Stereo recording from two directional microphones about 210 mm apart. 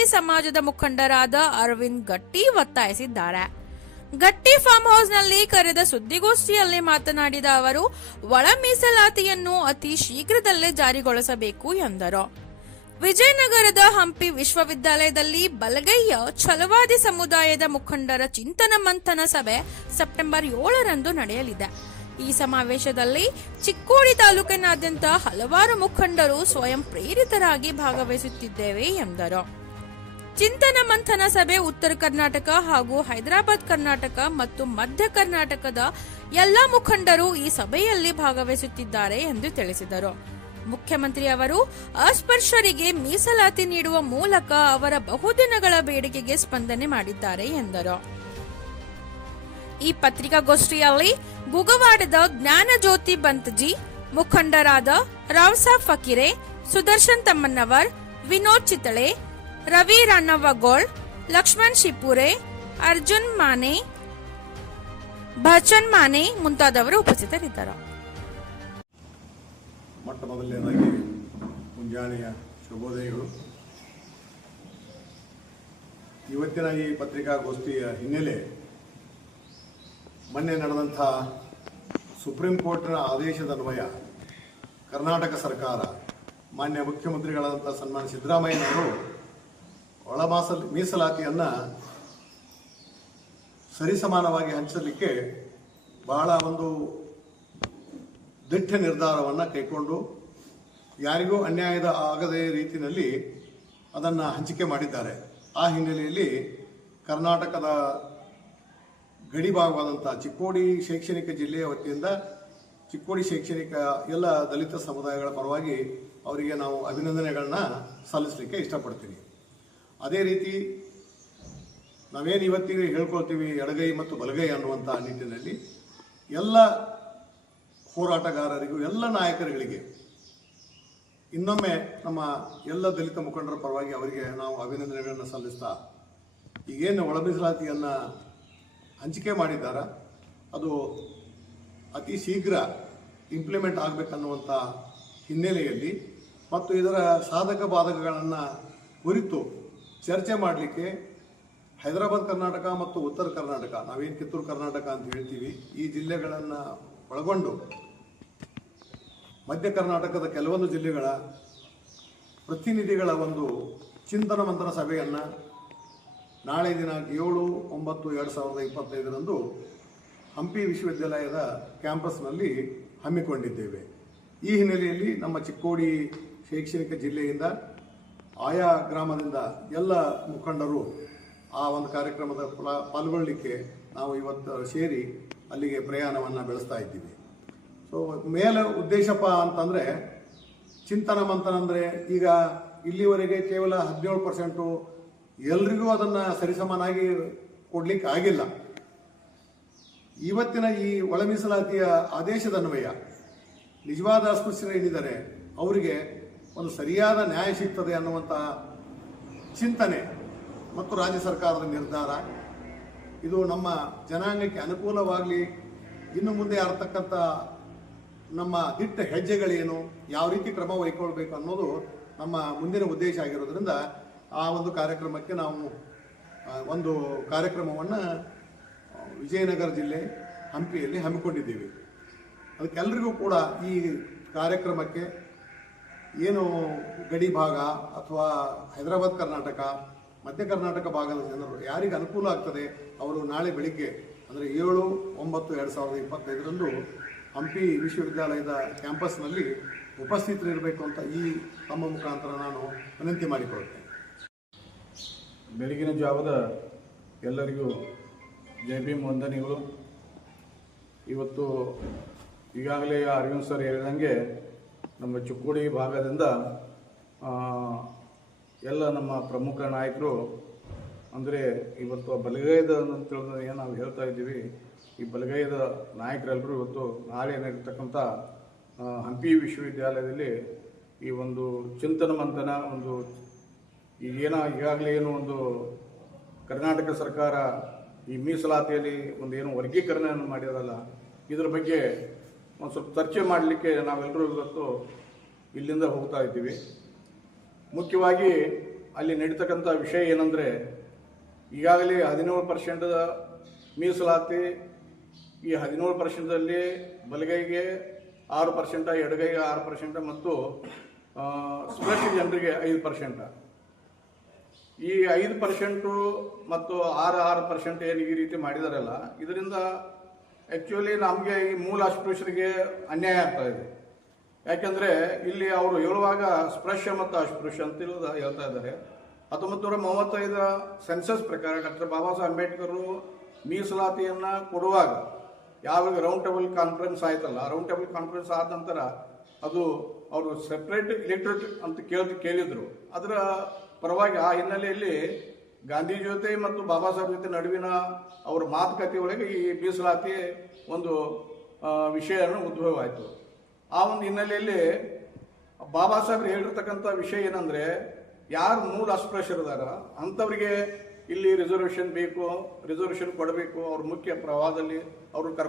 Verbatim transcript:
ಸಮಾಜದ ಮುಖಂಡರಾದ ಅರವಿಂದ್ ಗಟ್ಟಿ ಒತ್ತಾಯಿಸಿದ್ದಾರೆ. ಗಟ್ಟಿ ಫಾರ್ಮ್ ಹೌಸ್ ನಲ್ಲಿ ಕರೆದ ಸುದ್ದಿಗೋಷ್ಠಿಯಲ್ಲಿ ಮಾತನಾಡಿದ ಅವರು, ಒಳ ಮೀಸಲಾತಿಯನ್ನು ಅತಿ ಶೀಘ್ರದಲ್ಲೇ ಜಾರಿಗೊಳಿಸಬೇಕು ಎಂದರು. ವಿಜಯನಗರದ ಹಂಪಿ ವಿಶ್ವವಿದ್ಯಾಲಯದಲ್ಲಿ ಬಲಗೈಯ ಛಲವಾದಿ ಸಮುದಾಯದ ಮುಖಂಡರ ಚಿಂತನ ಮಂಥನ ಸಭೆ ಸೆಪ್ಟೆಂಬರ್ ಏಳರಂದು ನಡೆಯಲಿದೆ. ಈ ಸಮಾವೇಶದಲ್ಲಿ ಚಿಕ್ಕೋಡಿ ತಾಲೂಕಿನಾದ್ಯಂತ ಹಲವಾರು ಮುಖಂಡರು ಸ್ವಯಂ ಪ್ರೇರಿತರಾಗಿ ಭಾಗವಹಿಸುತ್ತಿದ್ದೇವೆ ಎಂದರು. ಚಿಂತನ ಮಂಥನ ಸಭೆ ಉತ್ತರ ಕರ್ನಾಟಕ ಹಾಗೂ ಹೈದರಾಬಾದ್ ಕರ್ನಾಟಕ ಮತ್ತು ಮಧ್ಯ ಕರ್ನಾಟಕದ ಎಲ್ಲಾ ಮುಖಂಡರು ಈ ಸಭೆಯಲ್ಲಿ ಭಾಗವಹಿಸುತ್ತಿದ್ದಾರೆ ಎಂದು ತಿಳಿಸಿದರು. ಮುಖ್ಯಮಂತ್ರಿ ಅವರು ಅಸ್ಪೃಶ್ಯರಿಗೆ ಮೀಸಲಾತಿ ನೀಡುವ ಮೂಲಕ ಅವರ ಬಹುದಿನಗಳ ಬೇಡಿಕೆಗೆ ಸ್ಪಂದನೆ ಮಾಡಿದ್ದಾರೆ ಎಂದರು. ಈ ಪತ್ರಿಕಾಗೋಷ್ಠಿಯಲ್ಲಿ ಗುಗವಾಡದ ಜ್ಞಾನಜ್ಯೋತಿ ಬಂತ್ಜಿ, ಮುಖಂಡರಾದ ರಾವ್ಸಾಬ್ ಫಕೀರೆ, ಸುದರ್ಶನ್ ತಮ್ಮನ್ನವರ್, ವಿನೋದ್ ಚಿತ್ತಳೆ, ರವಿ ರಾಣವ್ವಗೋಳ್, ಲಕ್ಷ್ಮಣ್ ಶಿಪುರೆ, ಅರ್ಜುನ್ ಮಾನೆ, ಭಚನ್ ಮಾನೆ ಮುಂತಾದವರು ಉಪಸ್ಥಿತರಿದ್ದರು. ಮೊಟ್ಟ ಮೊದಲನೇದಾಗಿ ಮುಂಜಾನೆಯ ಶುಭೋದಯಗಳು. ಇವತ್ತಿನ ಈ ಪತ್ರಿಕಾಗೋಷ್ಠಿಯ ಹಿನ್ನೆಲೆ ಮೊನ್ನೆ ನಡೆದಂಥ ಸುಪ್ರೀಂ ಕೋರ್ಟ್ನ ಆದೇಶದನ್ವಯ ಕರ್ನಾಟಕ ಸರ್ಕಾರ ಮಾನ್ಯ ಮುಖ್ಯಮಂತ್ರಿಗಳಾದಂಥ ಸನ್ಮಾನ್ಯ ಸಿದ್ದರಾಮಯ್ಯನವರು ಒಳ ಮೀಸಲಾತಿಯನ್ನು ಸರಿಸಮಾನವಾಗಿ ಹಂಚಲಿಕ್ಕೆ ಬಹಳ ಒಂದು ದಿಟ್ಟ ನಿರ್ಧಾರವನ್ನು ಕೈಗೊಂಡು ಯಾರಿಗೂ ಅನ್ಯಾಯದ ಆಗದೇ ರೀತಿಯಲ್ಲಿ ಅದನ್ನು ಹಂಚಿಕೆ ಮಾಡಿದ್ದಾರೆ. ಆ ಹಿನ್ನೆಲೆಯಲ್ಲಿ ಕರ್ನಾಟಕದ ಗಡಿ ಭಾಗವಾದಂಥ ಚಿಕ್ಕೋಡಿ ಶೈಕ್ಷಣಿಕ ಜಿಲ್ಲೆಯ ವತಿಯಿಂದ ಚಿಕ್ಕೋಡಿ ಶೈಕ್ಷಣಿಕ ಎಲ್ಲ ದಲಿತ ಸಮುದಾಯಗಳ ಪರವಾಗಿ ಅವರಿಗೆ ನಾವು ಅಭಿನಂದನೆಗಳನ್ನ ಸಲ್ಲಿಸಲಿಕ್ಕೆ ಇಷ್ಟಪಡ್ತೀನಿ. ಅದೇ ರೀತಿ ನಾವೇನು ಇವತ್ತಿಗೆ ಹೇಳ್ಕೊಳ್ತೀವಿ ಎಡಗೈ ಮತ್ತು ಬಲಗೈ ಅನ್ನುವಂಥ ನಿಟ್ಟಿನಲ್ಲಿ ಎಲ್ಲ ಹೋರಾಟಗಾರರಿಗೂ ಎಲ್ಲ ನಾಯಕರುಗಳಿಗೆ ಇನ್ನೊಮ್ಮೆ ನಮ್ಮ ಎಲ್ಲ ದಲಿತ ಮುಖಂಡರ ಪರವಾಗಿ ಅವರಿಗೆ ನಾವು ಅಭಿನಂದನೆಗಳನ್ನು ಸಲ್ಲಿಸ್ತಾ ಈಗೇನು ಒಳ ಮೀಸಲಾತಿಯನ್ನು ಹಂಚಿಕೆ ಮಾಡಿದ್ದಾರ ಅದು ಅತಿ ಶೀಘ್ರ ಇಂಪ್ಲಿಮೆಂಟ್ ಆಗಬೇಕನ್ನುವಂಥ ಹಿನ್ನೆಲೆಯಲ್ಲಿ ಮತ್ತು ಇದರ ಸಾಧಕ ಬಾಧಕಗಳನ್ನು ಕುರಿತು ಚರ್ಚೆ ಮಾಡಲಿಕ್ಕೆ ಹೈದರಾಬಾದ್ ಕರ್ನಾಟಕ ಮತ್ತು ಉತ್ತರ ಕರ್ನಾಟಕ, ನಾವೇನು ಕಿತ್ತೂರು ಕರ್ನಾಟಕ ಅಂತ ಹೇಳ್ತೀವಿ, ಈ ಜಿಲ್ಲೆಗಳನ್ನು ಒಳಗೊಂಡು ಮಧ್ಯ ಕರ್ನಾಟಕದ ಕೆಲವೊಂದು ಜಿಲ್ಲೆಗಳ ಪ್ರತಿನಿಧಿಗಳ ಒಂದು ಚಿಂತನ ಮಂಥನ ಸಭೆಯನ್ನು ನಾಳೆ ದಿನಾಂಕ ಏಳು ಒಂಬತ್ತು ಎರಡು ಸಾವಿರದ ಇಪ್ಪತ್ತೈದರಂದು ಹಂಪಿ ವಿಶ್ವವಿದ್ಯಾಲಯದ ಕ್ಯಾಂಪಸ್ನಲ್ಲಿ ಹಮ್ಮಿಕೊಂಡಿದ್ದೇವೆ. ಈ ಹಿನ್ನೆಲೆಯಲ್ಲಿ ನಮ್ಮ ಚಿಕ್ಕೋಡಿ ಶೈಕ್ಷಣಿಕ ಜಿಲ್ಲೆಯಿಂದ ಆಯಾ ಗ್ರಾಮದಿಂದ ಎಲ್ಲ ಮುಖಂಡರು ಆ ಒಂದು ಕಾರ್ಯಕ್ರಮದ ಪಾಲ್ಗೊಳ್ಳಲಿಕ್ಕೆ ನಾವು ಇವತ್ತು ಸೇರಿ ಅಲ್ಲಿಗೆ ಪ್ರಯಾಣವನ್ನು ಬೆಳೆಸ್ತಾ ಇದ್ದೀವಿ. ಸೊ ಮೇಲೆ ಉದ್ದೇಶಪ್ಪ ಅಂತಂದರೆ ಚಿಂತನ ಮಂಥನ ಅಂದರೆ ಈಗ ಇಲ್ಲಿವರೆಗೆ ಕೇವಲ ಹದಿನೇಳು ಪರ್ಸೆಂಟು ಎಲ್ರಿಗೂ ಅದನ್ನು ಸರಿಸಮಾನಾಗಿ ಕೊಡಲಿಕ್ಕೆ ಆಗಿಲ್ಲ. ಇವತ್ತಿನ ಈ ಒಳ ಮೀಸಲಾತಿಯ ಆದೇಶದ ಅನ್ವಯ ನಿಜವಾದ ಅಸ್ಪೃಶ್ಯರು ಏನಿದ್ದಾರೆ ಅವರಿಗೆ ಒಂದು ಸರಿಯಾದ ನ್ಯಾಯ ಸಿಗ್ತದೆ ಅನ್ನುವಂಥ ಚಿಂತನೆ ಮತ್ತು ರಾಜ್ಯ ಸರ್ಕಾರದ ನಿರ್ಧಾರ ಇದು ನಮ್ಮ ಜನಾಂಗಕ್ಕೆ ಅನುಕೂಲವಾಗಲಿ. ಇನ್ನು ಮುಂದೆ ಆಗ್ತಕ್ಕಂಥ ನಮ್ಮ ದಿಟ್ಟ ಹೆಜ್ಜೆಗಳೇನು, ಯಾವ ರೀತಿ ಕ್ರಮ ವಹಿಕೊಳ್ಬೇಕು ಅನ್ನೋದು ನಮ್ಮ ಮುಂದಿನ ಉದ್ದೇಶ ಆಗಿರೋದ್ರಿಂದ ಆ ಒಂದು ಕಾರ್ಯಕ್ರಮಕ್ಕೆ ನಾವು ಒಂದು ಕಾರ್ಯಕ್ರಮವನ್ನು ವಿಜಯನಗರ ಜಿಲ್ಲೆ ಹಂಪಿಯಲ್ಲಿ ಹಮ್ಮಿಕೊಂಡಿದ್ದೀವಿ. ಅದಕ್ಕೆಲ್ಲರಿಗೂ ಕೂಡ ಈ ಕಾರ್ಯಕ್ರಮಕ್ಕೆ ಏನು ಗಡಿ ಭಾಗ ಅಥವಾ ಹೈದರಾಬಾದ್ ಕರ್ನಾಟಕ, ಮಧ್ಯ ಕರ್ನಾಟಕ ಭಾಗದ ಜನರು ಯಾರಿಗೆ ಅನುಕೂಲ ಆಗ್ತದೆ ಅವರು ನಾಳೆ ಬೆಳಿಗ್ಗೆ ಅಂದರೆ ಏಳು ಒಂಬತ್ತು ಎರಡು ಸಾವಿರದ ಇಪ್ಪತ್ತೈದರಂದು ಹಂಪಿ ವಿಶ್ವವಿದ್ಯಾಲಯದ ಕ್ಯಾಂಪಸ್ನಲ್ಲಿ ಉಪಸ್ಥಿತರಿರಬೇಕು ಅಂತ ಈ ತಮ್ಮ ಮುಖಾಂತರ ನಾನು ವಿನಂತಿ ಮಾಡಿಕೊಳ್ಳುತ್ತೇನೆ. ಬೆಳಗಿನ ಜಾವದ ಎಲ್ಲರಿಗೂ ಜೈ ಭೀಮ್ ವಂದನೆಗಳು. ಇವತ್ತು ಈಗಾಗಲೇ ಅರವಿಂದ್ ಸರ್ ಹೇಳಿದಂಗೆ ನಮ್ಮ ಚಿಕ್ಕೋಡಿ ಭಾಗದಿಂದ ಎಲ್ಲ ನಮ್ಮ ಪ್ರಮುಖ ನಾಯಕರು ಅಂದರೆ ಇವತ್ತು ಬಲಗೈದ ಅಂತ ತಿಳಿದ ಏನು ನಾವು ಹೇಳ್ತಾ ಇದ್ದೀವಿ, ಈ ಬಲಗೈದ ನಾಯಕರೆಲ್ಲರೂ ಇವತ್ತು ನಾಳೆ ಏನಿರ್ತಕ್ಕಂಥ ಹಂಪಿ ವಿಶ್ವವಿದ್ಯಾಲಯದಲ್ಲಿ ಈ ಒಂದು ಚಿಂತನ ಮಂಥನ ಒಂದು ಈಗೇನ ಈಗಾಗಲೇ ಏನು ಒಂದು ಕರ್ನಾಟಕ ಸರ್ಕಾರ ಈ ಮೀಸಲಾತಿಯಲ್ಲಿ ಒಂದು ಏನು ವರ್ಗೀಕರಣವನ್ನು ಮಾಡಿರೋದಲ್ಲ, ಇದರ ಬಗ್ಗೆ ಒಂದು ಸ್ವಲ್ಪ ಚರ್ಚೆ ಮಾಡಲಿಕ್ಕೆ ನಾವೆಲ್ಲರೂ ಇವತ್ತು ಇಲ್ಲಿಂದ ಹೋಗ್ತಾ ಇದ್ದೀವಿ. ಮುಖ್ಯವಾಗಿ ಅಲ್ಲಿ ನಡೀತಕ್ಕಂಥ ವಿಷಯ ಏನಂದರೆ ಈಗಾಗಲೇ ಹದಿನೇಳು ಪರ್ಸೆಂಟ್ ಮೀಸಲಾತಿ, ಈ ಹದಿನೇಳು ಪರ್ಸೆಂಟಲ್ಲಿ ಬಲಗೈಗೆ ಆರು ಪರ್ಸೆಂಟ, ಎಡಗೈಗೆ ಆರು ಪರ್ಸೆಂಟ ಮತ್ತು ಸ್ಪೆಷಲ್ ಜನರಿಗೆ ಐದು ಪರ್ಸೆಂಟ. ಈ ಐದು ಪರ್ಸೆಂಟು ಮತ್ತು ಆರು ಆರು ಪರ್ಸೆಂಟ್ ಏನು ಈ ರೀತಿ ಮಾಡಿದಾರಲ್ಲ, ಇದರಿಂದ ಆ್ಯಕ್ಚುಲಿ ನಮಗೆ ಈ ಮೂಲ ಅಸ್ಪೃಶ್ಯರಿಗೆ ಅನ್ಯಾಯ ಆಗ್ತಾ ಇದೆ. ಯಾಕೆಂದರೆ ಇಲ್ಲಿ ಅವರು ಹೇಳುವಾಗ ಸ್ಪೃಶ್ಯ ಮತ್ತು ಅಸ್ಪೃಶ್ಯ ಅಂತ ಹೇಳ್ತಾ ಇದ್ದಾರೆ. ಹತ್ತೊಂಬತ್ತು ನೂರ ಮೂವತ್ತೈದರ ಸೆನ್ಸಸ್ ಪ್ರಕಾರ ಡಾಕ್ಟರ್ ಬಾಬಾ ಸಾಹೇಬ್ ಅಂಬೇಡ್ಕರು ಮೀಸಲಾತಿಯನ್ನು ಕೊಡುವಾಗ ಯಾವಾಗ ರೌಂಡ್ ಟೇಬಲ್ ಕಾನ್ಫರೆನ್ಸ್ ಆಯ್ತಲ್ಲ, ರೌಂಡ್ ಟೇಬಲ್ ಕಾನ್ಫರೆನ್ಸ್ ಆದ ನಂತರ ಅದು ಅವರು ಸೆಪ್ರೇಟ್ ಇಲೆಕ್ಟೋರೇಟ್ ಅಂತ ಕೇಳಿ ಕೇಳಿದ್ರು. ಅದರ ಪರವಾಗಿ ಆ ಹಿನ್ನೆಲೆಯಲ್ಲಿ ಗಾಂಧಿ ಜೊತೆ ಮತ್ತು ಬಾಬಾ ಸಾಹೇಬ್ ಜೊತೆ ನಡುವಿನ ಅವರ ಮಾತುಕತೆ ಒಳಗೆ ಈ ಮೀಸಲಾತಿ ಒಂದು ವಿಷಯವನ್ನು ಉದ್ಭವ ಆಯಿತು. ಆ ಒಂದು ಹಿನ್ನೆಲೆಯಲ್ಲಿ ಬಾಬಾ ಸಾಹೇಬ್ ಹೇಳಿರ್ತಕ್ಕಂಥ ವಿಷಯ ಏನಂದರೆ, ಯಾರು ಮೂಲ ಅಸ್ಪೃಶ್ಯರಿದಾರ ಅಂಥವರಿಗೆ ಇಲ್ಲಿ ರಿಸರ್ವೇಷನ್ ಬೇಕು, ರಿಸರ್ವೇಷನ್ ಕೊಡಬೇಕು, ಅವ್ರ ಮುಖ್ಯ ಪ್ರವಾಹದಲ್ಲಿ ಅವರು ಕರ್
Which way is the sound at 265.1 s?
Centre (ahead or behind).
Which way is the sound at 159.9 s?
5° right (ahead or behind).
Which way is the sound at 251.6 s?
Centre (ahead or behind).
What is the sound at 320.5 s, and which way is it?
A man's voice, centre (ahead or behind).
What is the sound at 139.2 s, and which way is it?
A man's voice, centre (ahead or behind).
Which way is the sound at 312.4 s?
Centre (ahead or behind).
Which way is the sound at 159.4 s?
5° right (ahead or behind).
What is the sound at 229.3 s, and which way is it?
A man's voice, centre (ahead or behind).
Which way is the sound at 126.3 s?
Centre (ahead or behind).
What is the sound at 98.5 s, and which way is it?
A man's voice, centre (ahead or behind).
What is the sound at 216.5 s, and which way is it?
A man's voice, centre (ahead or behind).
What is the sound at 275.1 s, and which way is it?
A man's voice, centre (ahead or behind).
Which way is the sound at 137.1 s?
Centre (ahead or behind).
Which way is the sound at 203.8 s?
Centre (ahead or behind).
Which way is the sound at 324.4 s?
Centre (ahead or behind).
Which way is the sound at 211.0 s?
Centre (ahead or behind).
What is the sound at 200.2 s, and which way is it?
A man's voice, centre (ahead or behind).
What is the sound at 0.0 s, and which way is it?
A woman's voice, 50° left (ahead or behind).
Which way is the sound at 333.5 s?
Centre (ahead or behind).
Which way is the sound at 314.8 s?
Centre (ahead or behind).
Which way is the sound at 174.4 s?
5° left (ahead or behind).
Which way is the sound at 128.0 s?
Centre (ahead or behind).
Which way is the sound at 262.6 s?
Centre (ahead or behind).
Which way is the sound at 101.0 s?
Centre (ahead or behind).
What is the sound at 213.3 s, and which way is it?
A man's voice, centre (ahead or behind).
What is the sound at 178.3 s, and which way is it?
A man's voice, centre (ahead or behind).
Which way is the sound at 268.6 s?
Centre (ahead or behind).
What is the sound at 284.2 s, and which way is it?
A man's voice, centre (ahead or behind).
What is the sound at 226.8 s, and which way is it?
A man's voice, centre (ahead or behind).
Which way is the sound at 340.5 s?
Centre (ahead or behind).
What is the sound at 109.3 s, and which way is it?
A man's voice, centre (ahead or behind).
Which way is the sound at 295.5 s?
Centre (ahead or behind).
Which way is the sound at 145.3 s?
5° right (ahead or behind).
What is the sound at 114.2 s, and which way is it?
A man's voice, centre (ahead or behind).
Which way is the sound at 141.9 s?
Centre (ahead or behind).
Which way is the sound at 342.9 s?
Centre (ahead or behind).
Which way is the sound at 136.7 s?
Centre (ahead or behind).